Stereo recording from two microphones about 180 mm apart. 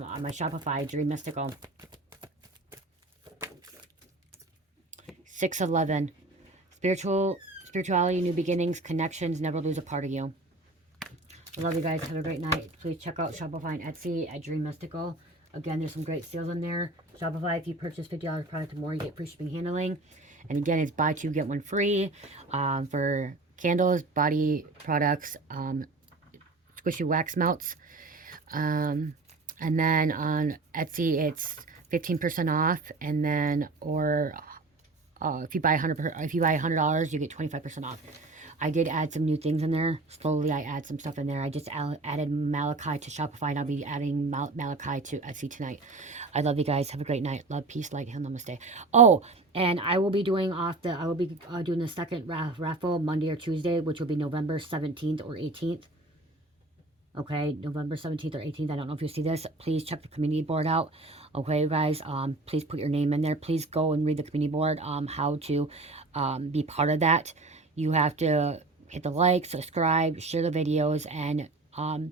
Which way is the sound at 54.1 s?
30° right (ahead or behind).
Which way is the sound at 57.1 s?
25° right (ahead or behind).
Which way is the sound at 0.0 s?
35° right (ahead or behind).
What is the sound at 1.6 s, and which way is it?
Speech, 25° right (ahead or behind).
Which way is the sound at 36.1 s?
45° right (ahead or behind).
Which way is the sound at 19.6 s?
40° right (ahead or behind).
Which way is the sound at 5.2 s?
45° right (ahead or behind).